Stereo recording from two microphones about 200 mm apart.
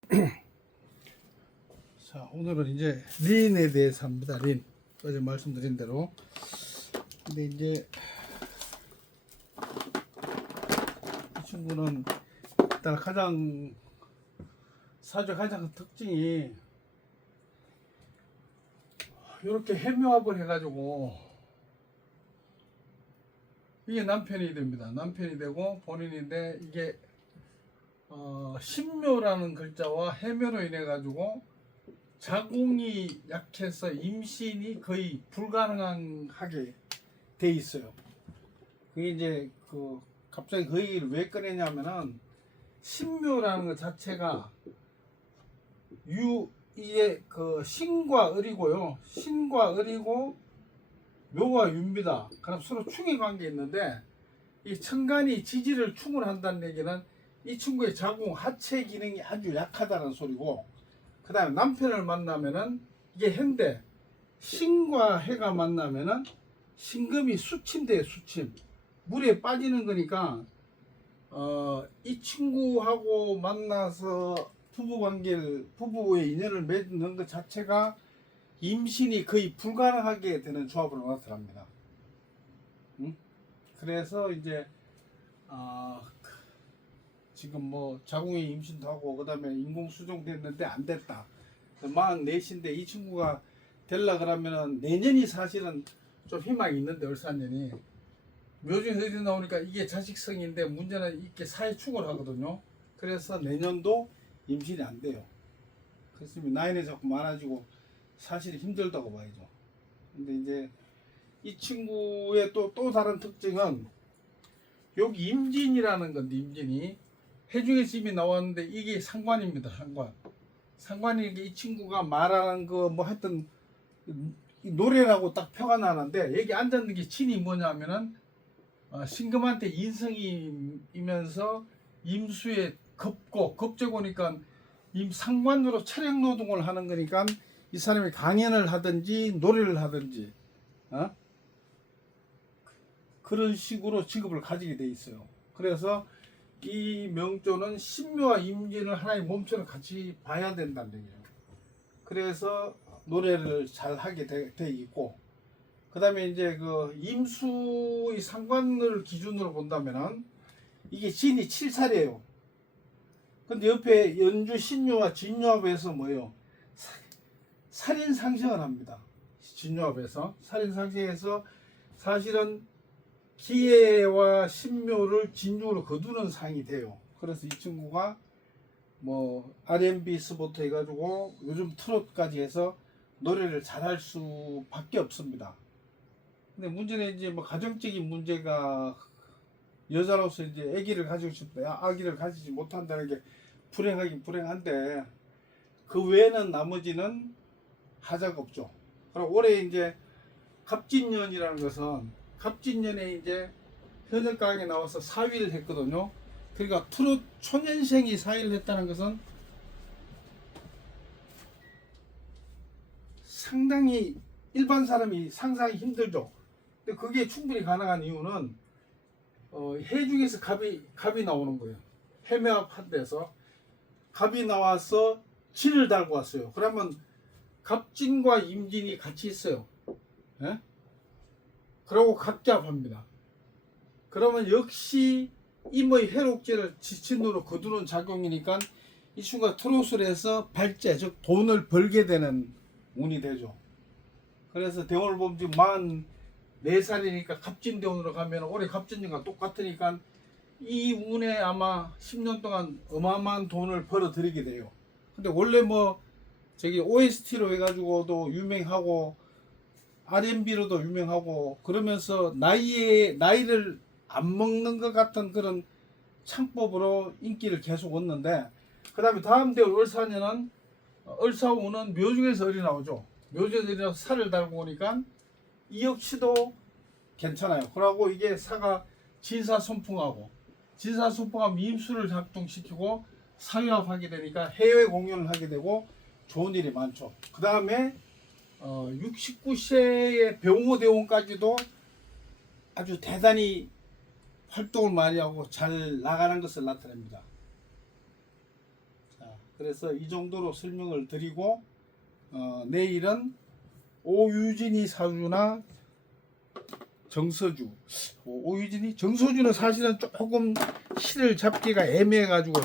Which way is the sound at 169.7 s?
10° left (ahead or behind).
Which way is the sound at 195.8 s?
15° left (ahead or behind).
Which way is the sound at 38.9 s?
15° left (ahead or behind).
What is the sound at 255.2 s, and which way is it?
A man's voice, 30° left (ahead or behind).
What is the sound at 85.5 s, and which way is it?
Speech, 15° left (ahead or behind).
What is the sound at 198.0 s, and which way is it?
Speech, 35° left (ahead or behind).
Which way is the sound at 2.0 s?
5° right (ahead or behind).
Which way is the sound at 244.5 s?
30° left (ahead or behind).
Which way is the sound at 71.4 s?
10° left (ahead or behind).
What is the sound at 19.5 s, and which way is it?
Speech, 10° left (ahead or behind).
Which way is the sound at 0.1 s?
55° right (ahead or behind).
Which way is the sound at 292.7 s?
30° left (ahead or behind).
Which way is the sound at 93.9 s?
30° left (ahead or behind).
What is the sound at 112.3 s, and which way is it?
Speech, 20° left (ahead or behind).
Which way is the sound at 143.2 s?
10° left (ahead or behind).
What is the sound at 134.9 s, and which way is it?
Speech, centre (ahead or behind).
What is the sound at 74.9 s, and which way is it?
Speech, 30° left (ahead or behind).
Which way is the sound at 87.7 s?
30° left (ahead or behind).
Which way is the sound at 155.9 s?
15° left (ahead or behind).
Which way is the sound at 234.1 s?
15° left (ahead or behind).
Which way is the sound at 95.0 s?
15° left (ahead or behind).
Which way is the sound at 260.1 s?
30° left (ahead or behind).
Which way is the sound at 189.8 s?
30° left (ahead or behind).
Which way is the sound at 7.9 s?
25° left (ahead or behind).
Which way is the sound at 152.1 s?
15° left (ahead or behind).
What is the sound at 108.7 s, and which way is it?
A man's voice, 40° left (ahead or behind).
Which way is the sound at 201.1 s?
20° left (ahead or behind).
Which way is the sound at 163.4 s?
15° left (ahead or behind).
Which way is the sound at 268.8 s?
10° left (ahead or behind).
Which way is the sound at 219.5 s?
10° left (ahead or behind).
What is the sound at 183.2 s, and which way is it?
Speech, 20° left (ahead or behind).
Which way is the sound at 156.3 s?
15° left (ahead or behind).